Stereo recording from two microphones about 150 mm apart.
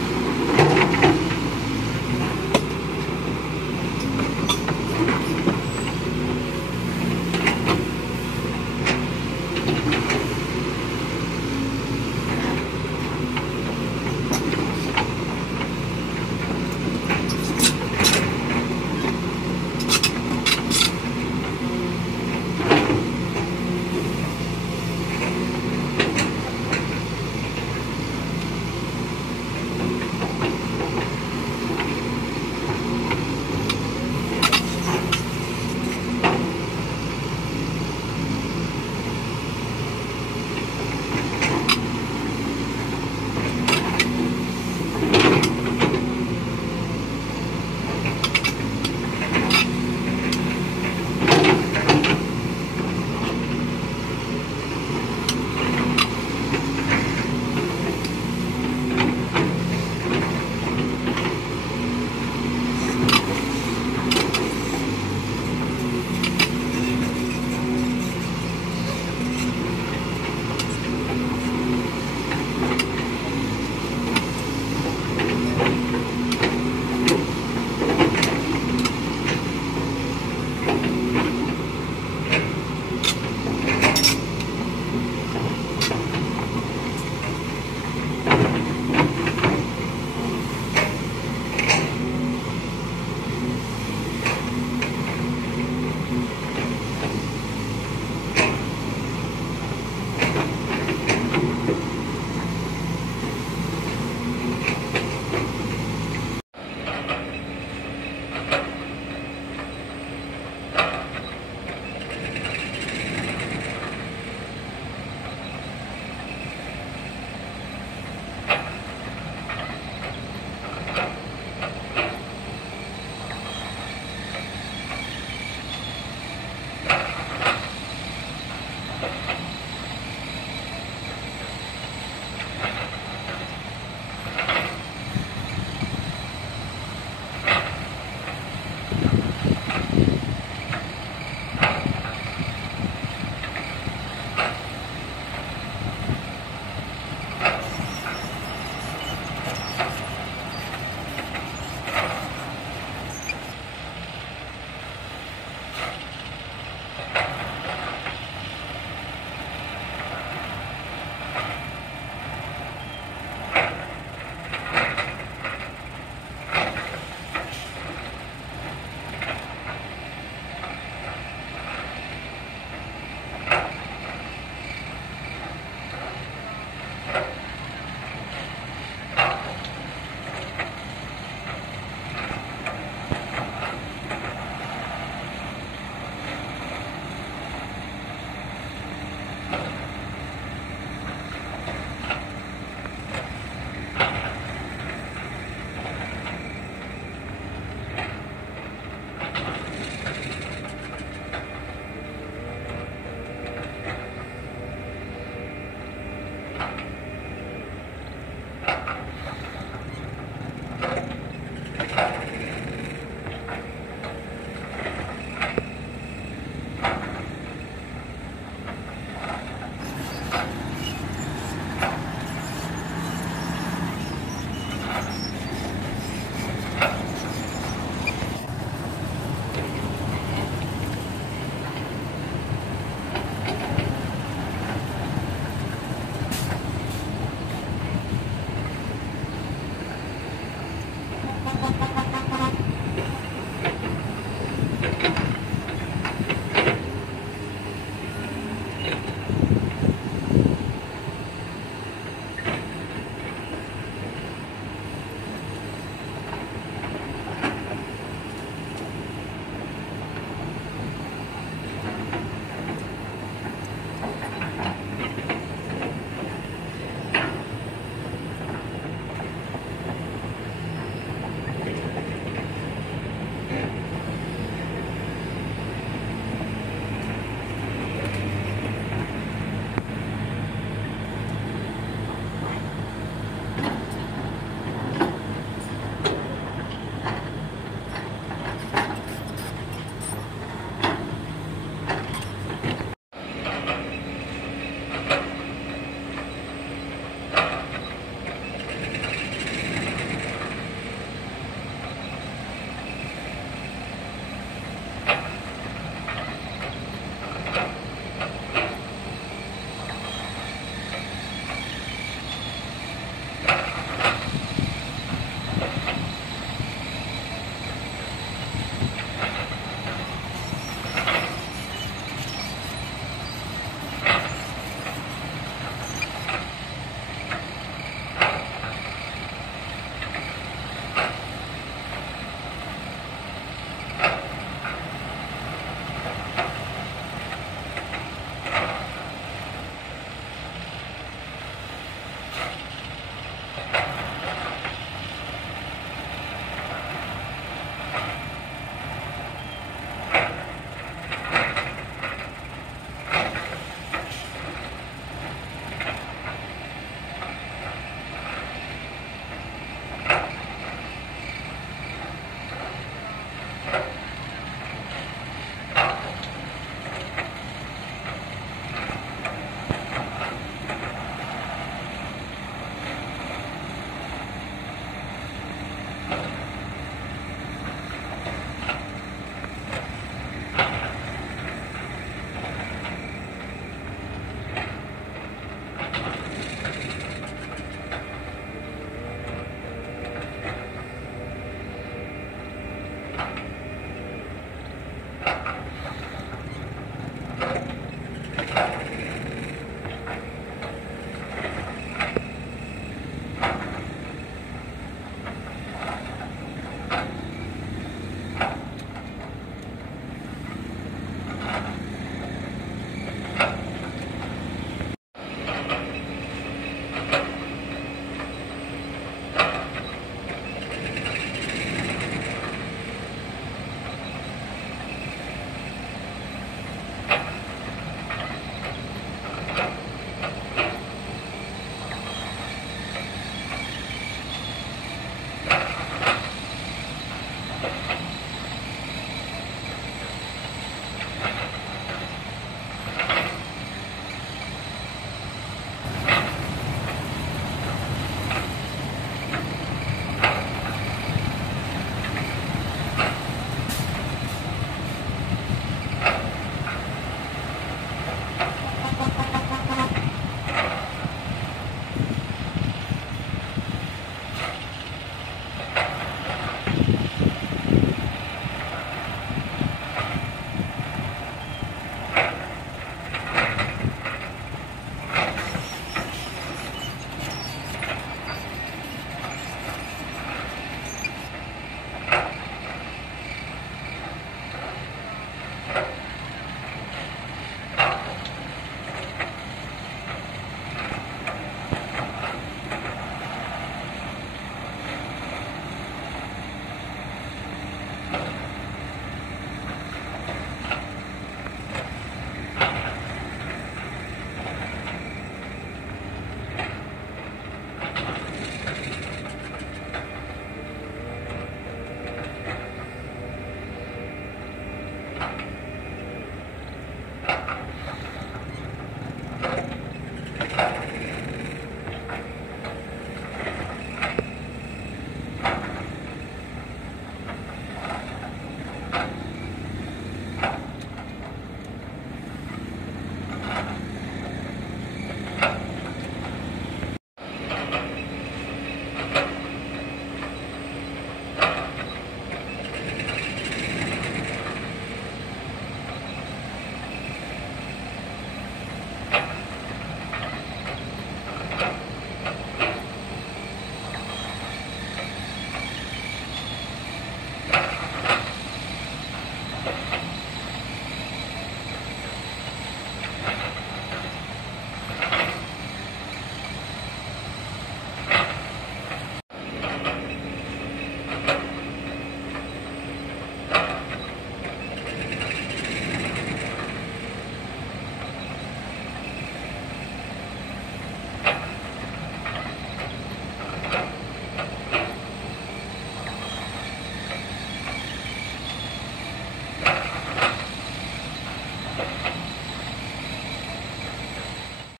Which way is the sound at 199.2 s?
30° left (ahead or behind).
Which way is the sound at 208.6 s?
25° left (ahead or behind).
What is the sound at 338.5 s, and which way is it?
Vehicle, 15° left (ahead or behind).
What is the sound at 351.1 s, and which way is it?
Train, 15° left (ahead or behind).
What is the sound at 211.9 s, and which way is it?
Wood, 25° left (ahead or behind).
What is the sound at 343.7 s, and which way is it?
Vehicle, 15° left (ahead or behind).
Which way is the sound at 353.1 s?
15° left (ahead or behind).